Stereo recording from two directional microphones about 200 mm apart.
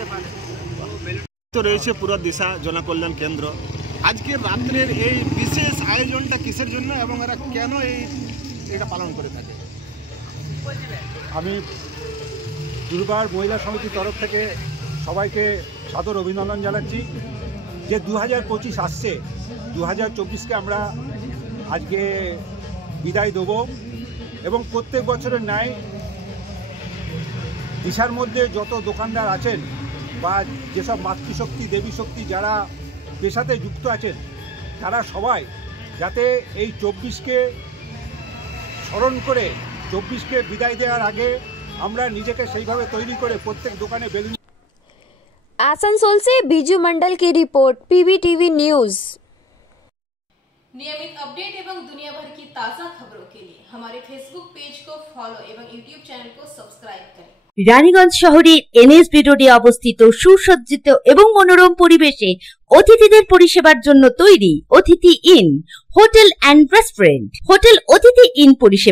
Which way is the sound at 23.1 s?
30° right (ahead or behind).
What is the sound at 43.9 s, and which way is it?
Speech, 25° right (ahead or behind).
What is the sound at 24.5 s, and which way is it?
Speech, 30° right (ahead or behind).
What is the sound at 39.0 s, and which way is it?
Speech, 30° right (ahead or behind).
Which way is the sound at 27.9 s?
25° right (ahead or behind).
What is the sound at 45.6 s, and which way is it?
A woman's voice, 30° left (ahead or behind).